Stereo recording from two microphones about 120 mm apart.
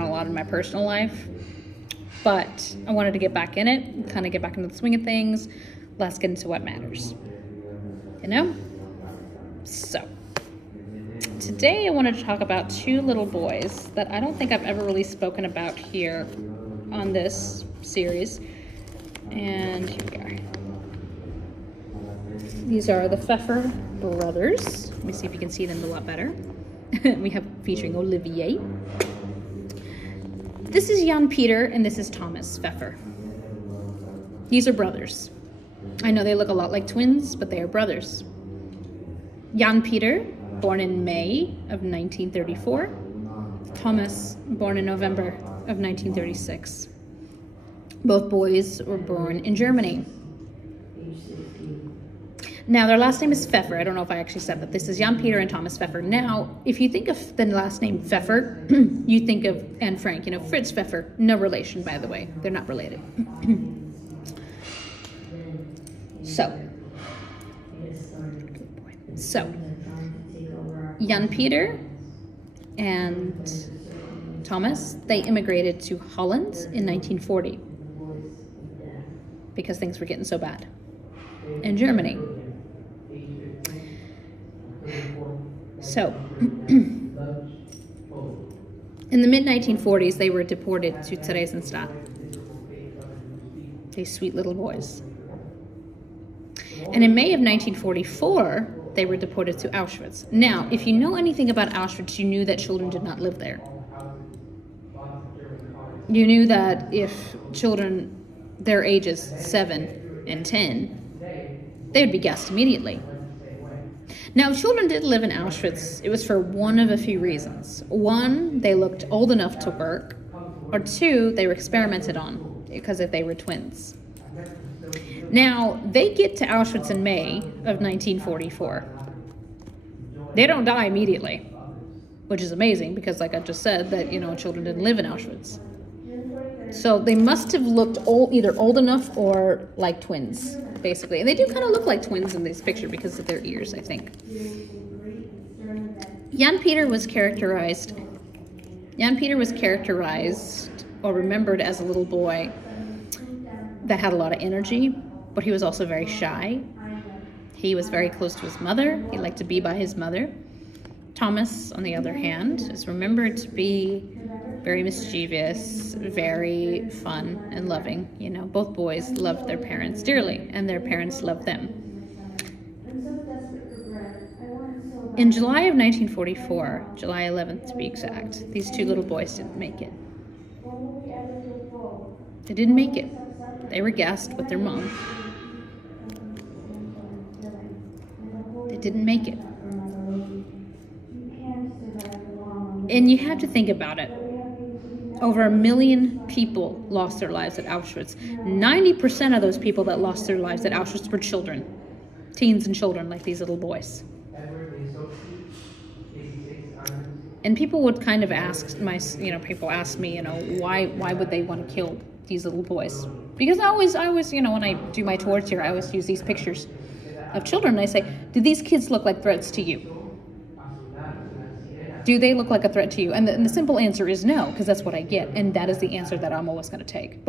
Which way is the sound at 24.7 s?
65° right (ahead or behind).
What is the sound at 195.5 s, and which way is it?
A woman's voice, 60° right (ahead or behind).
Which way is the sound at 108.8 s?
60° right (ahead or behind).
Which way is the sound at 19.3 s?
55° right (ahead or behind).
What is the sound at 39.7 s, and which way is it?
A woman's voice, 60° right (ahead or behind).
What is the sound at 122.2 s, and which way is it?
A woman's voice, 60° right (ahead or behind).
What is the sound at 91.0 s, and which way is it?
Speech, 60° right (ahead or behind).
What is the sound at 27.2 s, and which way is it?
A woman's voice, 65° right (ahead or behind).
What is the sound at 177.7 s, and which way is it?
A woman's voice, 60° right (ahead or behind).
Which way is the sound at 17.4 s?
55° right (ahead or behind).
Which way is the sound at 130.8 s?
60° right (ahead or behind).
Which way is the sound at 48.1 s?
65° right (ahead or behind).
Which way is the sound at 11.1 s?
65° right (ahead or behind).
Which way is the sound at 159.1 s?
60° right (ahead or behind).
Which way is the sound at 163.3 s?
60° right (ahead or behind).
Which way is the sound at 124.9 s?
65° right (ahead or behind).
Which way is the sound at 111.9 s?
60° right (ahead or behind).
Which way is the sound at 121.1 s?
25° left (ahead or behind).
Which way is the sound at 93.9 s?
60° right (ahead or behind).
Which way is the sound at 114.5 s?
60° right (ahead or behind).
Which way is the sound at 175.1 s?
60° right (ahead or behind).